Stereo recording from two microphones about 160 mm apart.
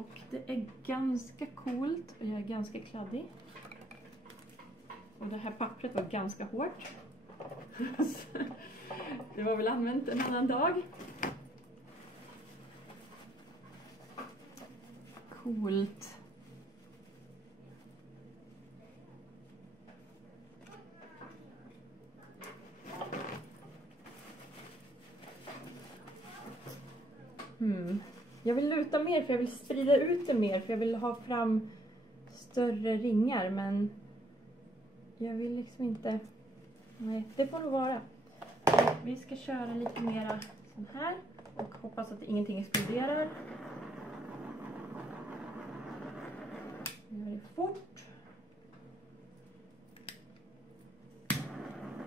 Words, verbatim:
Och det är ganska coolt och jag är ganska kladdig. Och det här pappret var ganska hårt. Det var väl använt en annan dag. Coolt. Hmm. Jag vill luta mer för jag vill sprida ut det mer. För jag vill ha fram större ringar. Men jag vill liksom inte... Nej, det får nog vara. Vi ska köra lite mera sån här. Och hoppas att ingenting exploderar. Vi gör det fort.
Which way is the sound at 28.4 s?
25° left (ahead or behind).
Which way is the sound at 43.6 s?
Centre (ahead or behind).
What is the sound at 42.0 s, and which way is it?
Speech, 15° left (ahead or behind).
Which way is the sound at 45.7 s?
Centre (ahead or behind).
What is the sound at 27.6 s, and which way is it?
Dishes, 20° left (ahead or behind).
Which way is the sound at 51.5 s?
Centre (ahead or behind).